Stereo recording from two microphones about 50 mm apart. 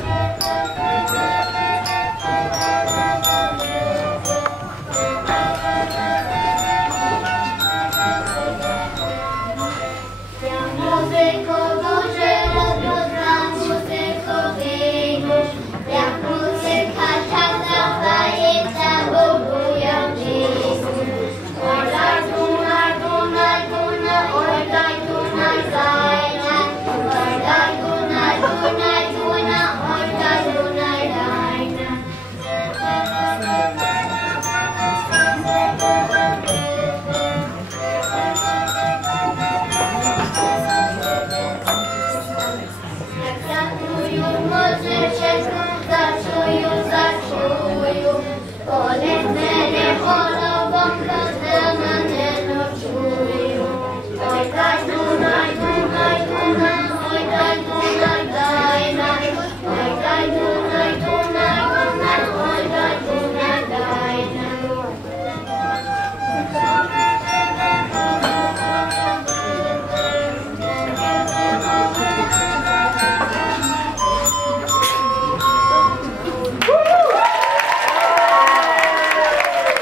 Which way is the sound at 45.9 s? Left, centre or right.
Centre.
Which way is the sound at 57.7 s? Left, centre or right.
Right.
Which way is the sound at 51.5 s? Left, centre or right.
Centre.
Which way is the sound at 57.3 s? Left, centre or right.
Centre.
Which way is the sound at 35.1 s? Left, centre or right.
Centre.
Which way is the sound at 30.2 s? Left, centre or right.
Centre.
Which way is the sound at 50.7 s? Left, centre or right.
Centre.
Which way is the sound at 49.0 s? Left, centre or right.
Centre.